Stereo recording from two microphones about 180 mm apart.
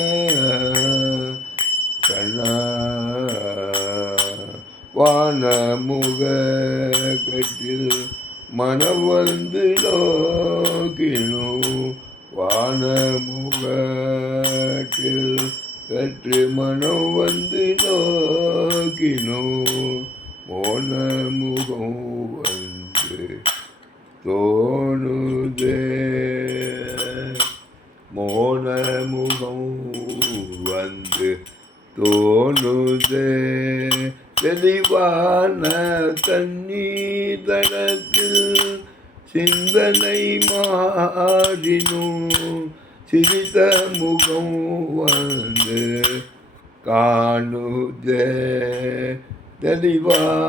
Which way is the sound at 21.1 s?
5° right (ahead or behind).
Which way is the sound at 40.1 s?
10° right (ahead or behind).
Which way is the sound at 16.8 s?
5° right (ahead or behind).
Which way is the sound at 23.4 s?
30° left (ahead or behind).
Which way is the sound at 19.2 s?
5° right (ahead or behind).